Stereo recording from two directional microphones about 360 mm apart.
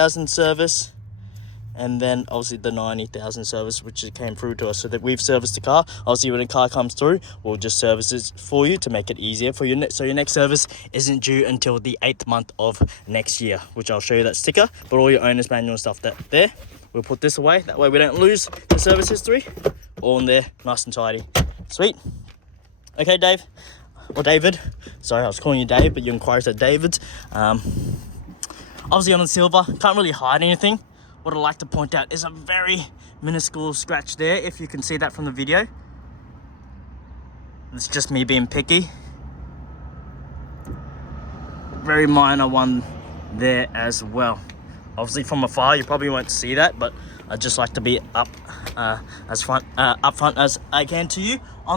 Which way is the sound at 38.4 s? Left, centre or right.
Centre.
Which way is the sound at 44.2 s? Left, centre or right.
Centre.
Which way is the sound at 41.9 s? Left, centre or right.
Left.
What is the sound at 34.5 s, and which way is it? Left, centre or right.
Speech, centre.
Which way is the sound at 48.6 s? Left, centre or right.
Centre.